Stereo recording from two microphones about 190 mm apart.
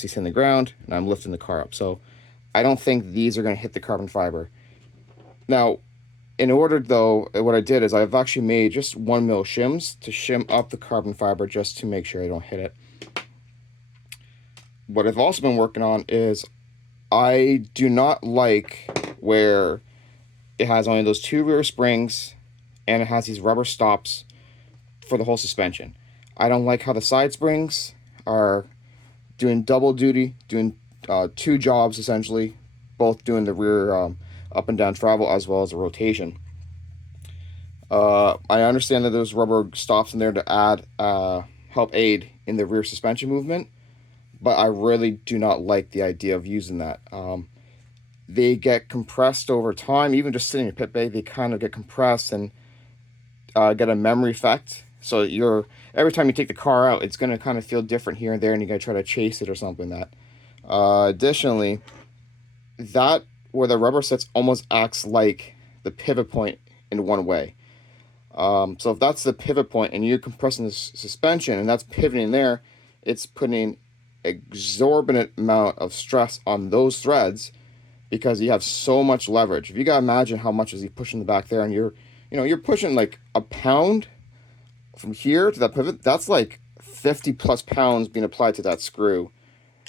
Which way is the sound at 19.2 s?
25° left (ahead or behind).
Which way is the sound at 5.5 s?
30° left (ahead or behind).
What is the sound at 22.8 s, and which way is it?
Speech, 35° left (ahead or behind).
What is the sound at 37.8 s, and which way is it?
Speech, 25° left (ahead or behind).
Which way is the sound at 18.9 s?
10° left (ahead or behind).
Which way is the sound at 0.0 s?
35° left (ahead or behind).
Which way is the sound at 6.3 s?
20° left (ahead or behind).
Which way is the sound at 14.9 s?
40° left (ahead or behind).